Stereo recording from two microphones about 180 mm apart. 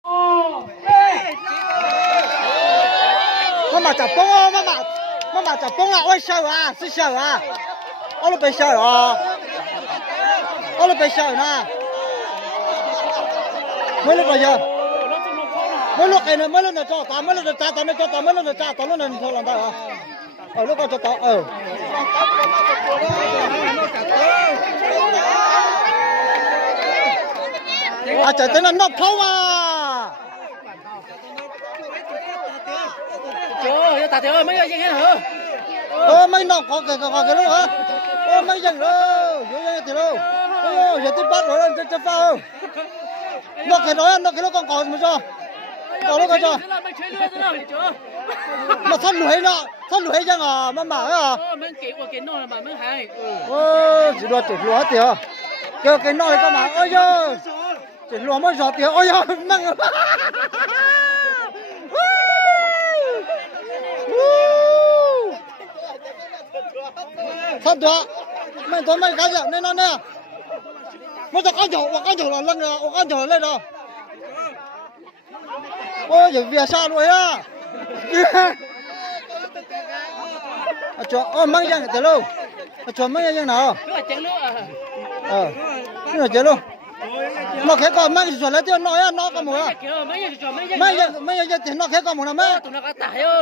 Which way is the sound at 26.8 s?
65° left (ahead or behind).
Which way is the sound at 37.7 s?
65° left (ahead or behind).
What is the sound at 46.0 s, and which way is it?
Speech, 70° left (ahead or behind).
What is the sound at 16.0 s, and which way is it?
A man's voice, 25° left (ahead or behind).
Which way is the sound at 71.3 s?
35° left (ahead or behind).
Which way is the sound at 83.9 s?
55° left (ahead or behind).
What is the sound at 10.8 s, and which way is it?
Speech, 25° left (ahead or behind).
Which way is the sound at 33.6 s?
55° left (ahead or behind).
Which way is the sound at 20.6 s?
40° left (ahead or behind).